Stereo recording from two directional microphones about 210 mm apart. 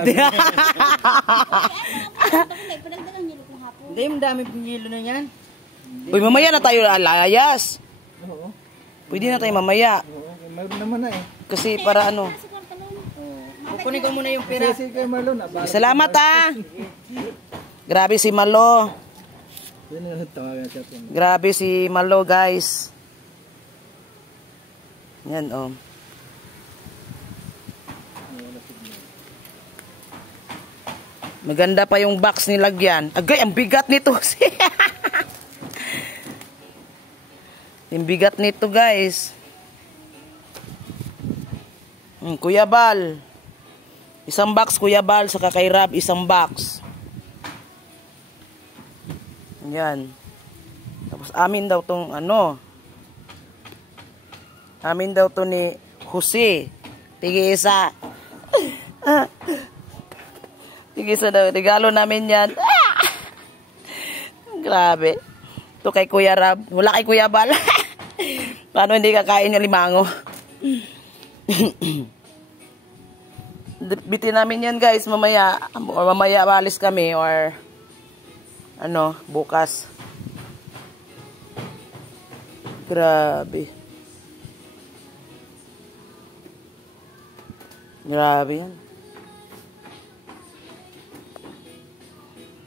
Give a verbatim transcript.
Hindi, madami pinilo na yan. Uy, mamaya na tayo alayas. Oo. Pwede na tayo mamaya. Oo, mayroon naman na eh. Kasi para ano. Kukunin ko muna yung pera. Salamat ah. Grabe si Malo. Grabe si Malo guys. Yan oh. Maganda pa yung box nilagyan. Agay, ang bigat nito. Ang bigat nito, guys. Hmm, Kuya Bal. Isang box, Kuya Bal. Saka kay Rab, isang box. Yan. Tapos amin daw tong ano. Amin daw to ni Jose. Tigi isa. Tigisa daw, regalo namin yan. Ah! Grabe. Ito kay Kuya Rab. Wala kay Kuya Bal. Paano hindi kakain yung limango? Bitin namin yan guys. Mamaya, or mamaya balis kami or ano, bukas. Grabe. Grabe yan.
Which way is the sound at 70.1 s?
60° left (ahead or behind).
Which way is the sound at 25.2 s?
15° left (ahead or behind).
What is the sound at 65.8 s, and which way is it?
Speech, 30° left (ahead or behind).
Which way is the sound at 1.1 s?
20° left (ahead or behind).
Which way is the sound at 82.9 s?
20° left (ahead or behind).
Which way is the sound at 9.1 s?
30° left (ahead or behind).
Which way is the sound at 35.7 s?
50° left (ahead or behind).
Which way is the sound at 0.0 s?
35° left (ahead or behind).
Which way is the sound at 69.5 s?
45° left (ahead or behind).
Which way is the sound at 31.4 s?
50° left (ahead or behind).